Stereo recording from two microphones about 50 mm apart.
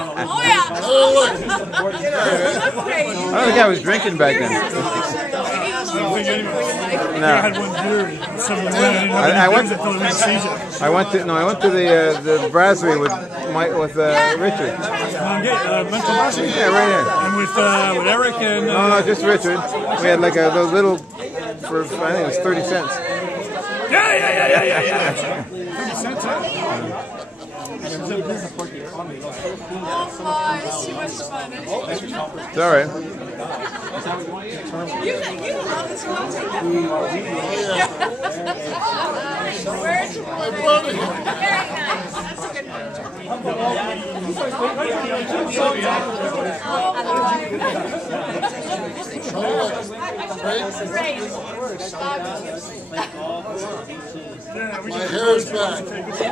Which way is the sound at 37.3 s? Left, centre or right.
Centre.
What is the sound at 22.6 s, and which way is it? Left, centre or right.
Chatter, right.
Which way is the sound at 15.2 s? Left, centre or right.
Left.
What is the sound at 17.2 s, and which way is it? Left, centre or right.
A man's voice, left.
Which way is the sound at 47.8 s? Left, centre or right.
Centre.